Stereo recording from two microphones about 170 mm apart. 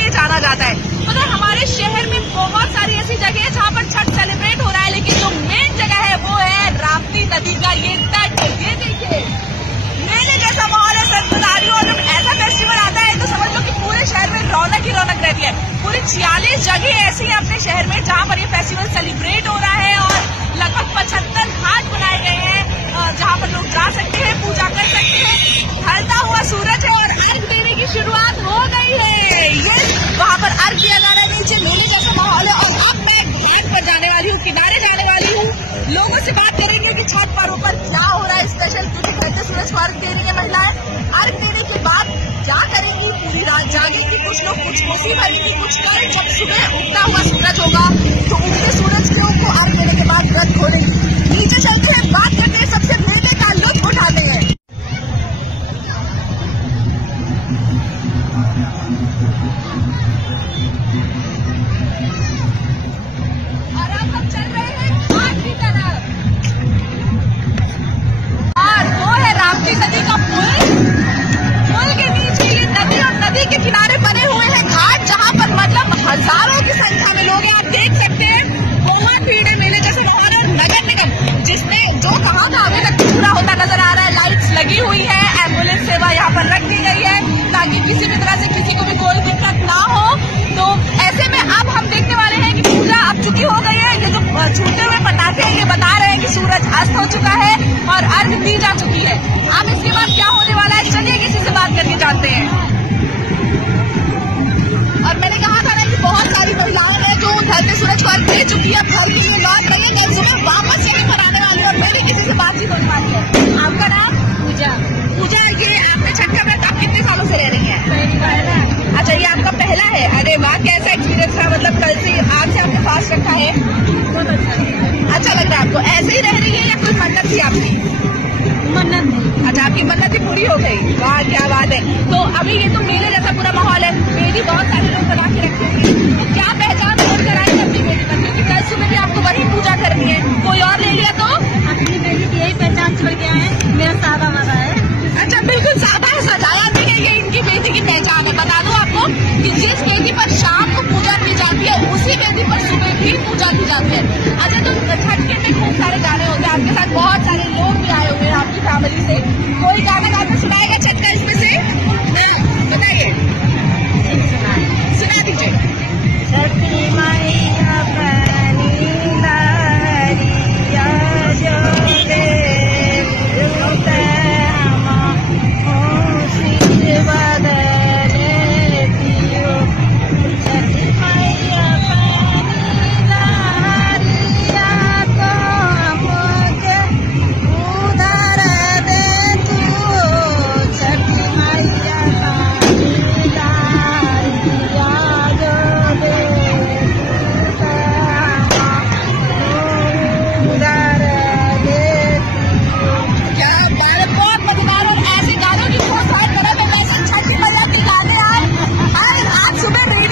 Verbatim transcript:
जाना जाता है। मतलब हमारे शहर में बहुत सारी ऐसी जगह है जहाँ पर छठ सेलिब्रेट हो रहा है, लेकिन जो मेन जगह है वो है राप्ती नदी का ये तट। ये देखिए मेले जैसा माहौल है सच बता रही हूँ। और जब ऐसा फेस्टिवल आता है तो समझ लो कि पूरे शहर में रौनक ही रौनक रहती है। पूरी छियालीस जगह ऐसी है अपने शहर में जहाँ पर ये फेस्टिवल सेलिब्रेट हो रहा है और लगभग पचहत्तर घाट बनाए गए हैं जहाँ पर लोग जा सकते हैं, पूजा कर सकते हैं। ढलता हुआ सूरज है और अर्घ देने की शुरुआत हो गई है। ये वहाँ पर अर्घ दिया जा रहा है, नीचे मेले जैसा माहौल है। और अब मैं घाट पर जाने वाली हूँ, किनारे जाने वाली हूँ, लोगों से बात करेंगे कि छठ पर्व पर क्या हो रहा है स्पेशल, क्योंकि ढलते सूरज को अर्घ दे रही है महिलाएं। अर्घ देने के बाद क्या करेंगी, पूरी रात जागेंगी, कुछ लोग कुछ कोसी भरेंगी, कुछ कल जब सुबह उगता हुआ सूरज होगा तो उगते सूरज को अर्घ देने के बाद व्रत खोलेंगी। नीचे चलते हैं, बात करते हैं, सबसे मेले का लुत्फ उठाते हैं। और अब हम चल रहे हैं घाट की तरफ और वो है राप्ती नदी का पुल। पुल के नीचे ये नदी और नदी के किनारे बने हुए हैं घाट, जहाँ पर मतलब हजारों की संख्या में लोग हैं। आप देख सकते हैं बहुत भीड़ है, मेले जैसा माहौल है। नगर निगम जिसने जो कहा था अभी तक पूरा होता नजर आ रहा है। लाइट्स लगी हुई है, एम्बुलेंस सेवा यहाँ पर रख दी गई है ताकि किसी भी तरह से किसी को भी कोई दिक्कत ना हो। तो ऐसे में अब हम देखने वाले हैं कि पूजा अब चुकी हो गई है। ये जो छूटे हुए पटाखे हैं ये बता रहे हैं कि सूरज अस्त हो चुका है और अर्घ दी जा चुकी है। अब इसके बाद क्या होने वाला है, चलिए किसी से बात करके जानते हैं। और मैंने कहा था ना कि बहुत सारी महिलाएं हैं जो ढलते सूरज को अर्घ दे चुकी है, घर के लिए लौट रही है, कल सुबह वापस यहीं पर आने वाली है। और मैंने किसी से बातचीत होने वाली है। आपका नाम? पूजा। पूजा, ये आपने छठ का व्रत आप कितने सालों से रह रही हैं? पहला। अच्छा, ये आपका पहला है। अरे वाह, कैसा एक्सपीरियंस रहा, मतलब कल से आज से आपने फास्ट रखा है? बहुत अच्छा। अच्छा लग रहा है आपको? ऐसे ही रह रही है या कोई मन्नत थी आपकी? मन्नत थी। अच्छा, आपकी मन्नत ही पूरी हो गई, वाह क्या बात है। तो अभी ये तो मेले जैसा पूरा माहौल है, बेटी बहुत सारे लोग बना के रखे हैं, तो क्या पहचान छोड़ कर आई अपनी बेटी पर, क्योंकि कल सुबह भी आपको वही पूजा करनी है, कोई और ले लिया तो? अपनी बेटी की यही पहचान छोड़ के आए, मेरा सादा वादा है। अच्छा, बिल्कुल सादा है, सजाया नहीं है, ये इनकी बेटी की पहचान है। बता दूं आपको कि जिस बेटी पर शाम को पूजा की जाती है उसी बेटी पर सुबह भी पूजा की जाती है। अच्छा, तो छठ के में खूब सारे गाने होते हैं, आपके साथ बहुत सारे लोग भी आए हुए हैं आपकी फैमिली से, कोई गाना गाना सुनाएगा छठ का इसमें से? बताइए, सुना दीजिए। छठी मैया बनी लहरिया जोगे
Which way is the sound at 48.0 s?
50° left (ahead or behind).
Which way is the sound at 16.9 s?
5° right (ahead or behind).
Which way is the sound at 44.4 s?
50° left (ahead or behind).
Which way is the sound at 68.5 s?
Centre (ahead or behind).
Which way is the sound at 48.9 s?
15° left (ahead or behind).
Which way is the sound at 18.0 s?
10° right (ahead or behind).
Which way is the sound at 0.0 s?
5° right (ahead or behind).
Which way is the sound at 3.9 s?
10° left (ahead or behind).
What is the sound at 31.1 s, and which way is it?
Vehicle, 20° left (ahead or behind).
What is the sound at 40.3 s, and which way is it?
Music, 20° left (ahead or behind).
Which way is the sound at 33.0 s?
40° left (ahead or behind).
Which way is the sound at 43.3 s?
15° left (ahead or behind).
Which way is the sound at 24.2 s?
Centre (ahead or behind).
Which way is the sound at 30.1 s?
Centre (ahead or behind).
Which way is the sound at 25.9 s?
10° right (ahead or behind).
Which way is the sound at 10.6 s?
10° right (ahead or behind).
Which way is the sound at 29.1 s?
55° left (ahead or behind).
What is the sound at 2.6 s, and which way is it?
Hubbub, 10° left (ahead or behind).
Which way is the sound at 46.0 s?
50° left (ahead or behind).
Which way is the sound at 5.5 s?
Centre (ahead or behind).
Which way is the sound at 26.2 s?
5° left (ahead or behind).